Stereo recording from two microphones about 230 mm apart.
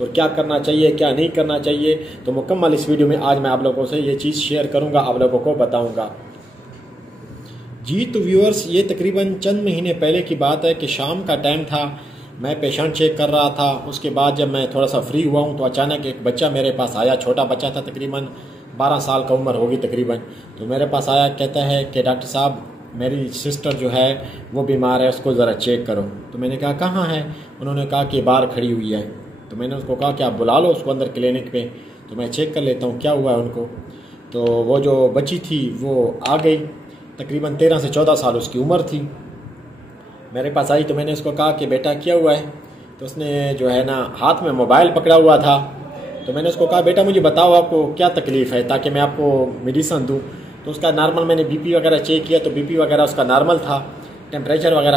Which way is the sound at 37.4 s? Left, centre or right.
Centre.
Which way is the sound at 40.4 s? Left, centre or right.
Centre.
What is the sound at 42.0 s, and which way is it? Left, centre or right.
Speech, centre.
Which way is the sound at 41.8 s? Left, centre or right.
Left.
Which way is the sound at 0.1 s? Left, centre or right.
Centre.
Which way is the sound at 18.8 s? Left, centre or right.
Centre.